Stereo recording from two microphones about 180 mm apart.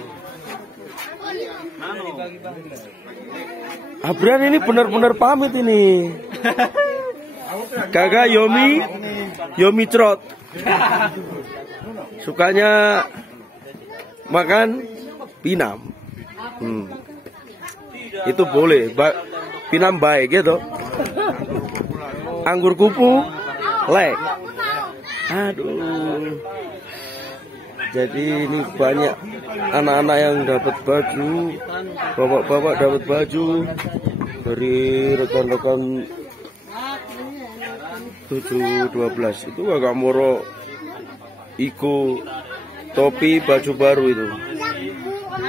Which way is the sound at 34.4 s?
20° right (ahead or behind).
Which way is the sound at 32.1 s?
10° right (ahead or behind).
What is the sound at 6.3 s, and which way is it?
Speech, 5° left (ahead or behind).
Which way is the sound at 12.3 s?
10° right (ahead or behind).